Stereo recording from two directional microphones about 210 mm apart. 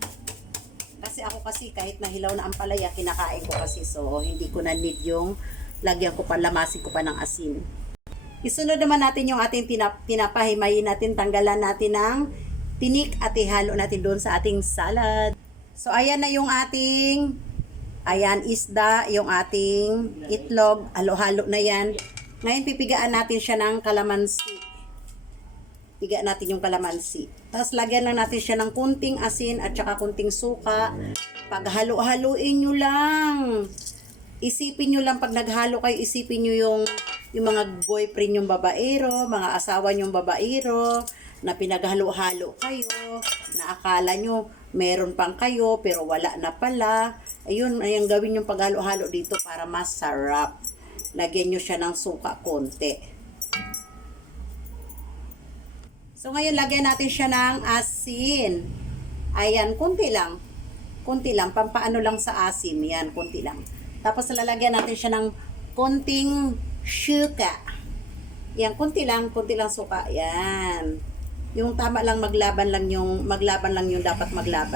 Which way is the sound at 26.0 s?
10° right (ahead or behind).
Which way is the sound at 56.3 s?
10° right (ahead or behind).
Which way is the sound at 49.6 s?
5° left (ahead or behind).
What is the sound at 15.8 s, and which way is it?
A woman's voice, 15° right (ahead or behind).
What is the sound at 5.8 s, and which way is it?
A woman's voice, 10° right (ahead or behind).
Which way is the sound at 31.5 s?
5° right (ahead or behind).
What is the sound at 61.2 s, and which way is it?
Speech, 10° right (ahead or behind).